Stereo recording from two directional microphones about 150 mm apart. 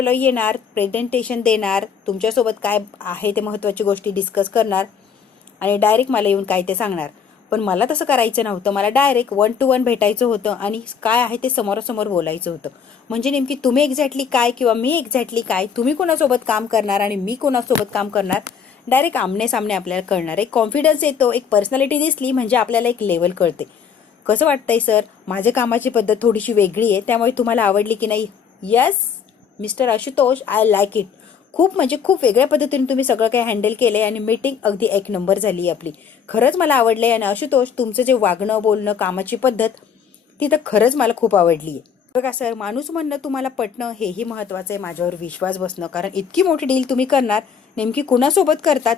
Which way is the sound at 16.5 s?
5° left (ahead or behind).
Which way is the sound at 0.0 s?
10° left (ahead or behind).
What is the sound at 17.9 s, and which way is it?
A woman's voice, 5° left (ahead or behind).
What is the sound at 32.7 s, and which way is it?
A woman's voice, 10° left (ahead or behind).